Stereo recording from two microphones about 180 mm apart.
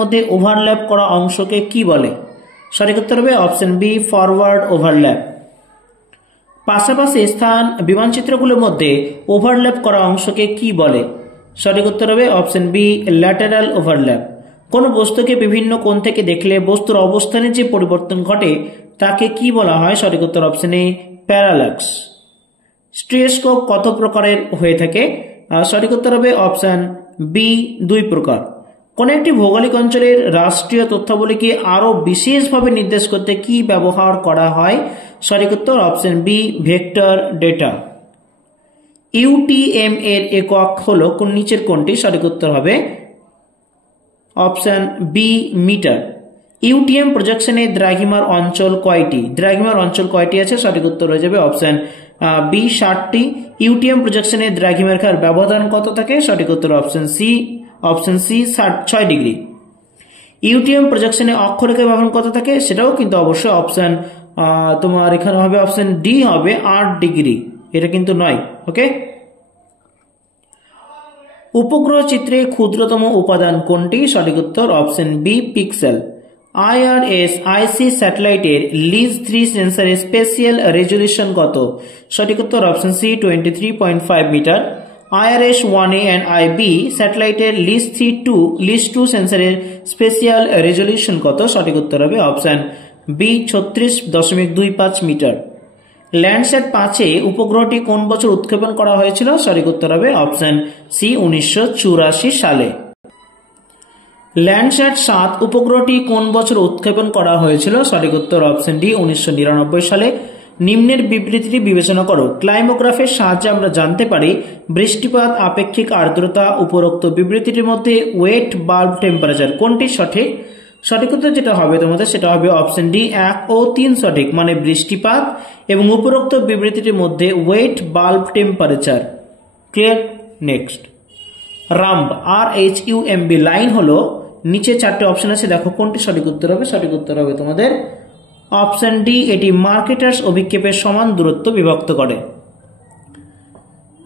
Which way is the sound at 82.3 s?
50° left (ahead or behind).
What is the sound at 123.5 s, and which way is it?
A man's voice, 55° left (ahead or behind).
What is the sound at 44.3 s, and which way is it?
Speech, 55° left (ahead or behind).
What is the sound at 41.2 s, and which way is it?
Speech, 60° left (ahead or behind).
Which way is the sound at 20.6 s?
50° left (ahead or behind).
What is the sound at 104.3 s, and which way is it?
A man's voice, 50° left (ahead or behind).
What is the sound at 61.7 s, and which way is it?
A man's voice, 55° left (ahead or behind).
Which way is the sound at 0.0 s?
50° left (ahead or behind).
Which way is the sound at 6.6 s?
45° left (ahead or behind).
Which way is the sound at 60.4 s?
50° left (ahead or behind).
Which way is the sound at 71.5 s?
55° left (ahead or behind).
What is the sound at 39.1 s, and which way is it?
A man's voice, 55° left (ahead or behind).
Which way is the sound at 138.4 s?
55° left (ahead or behind).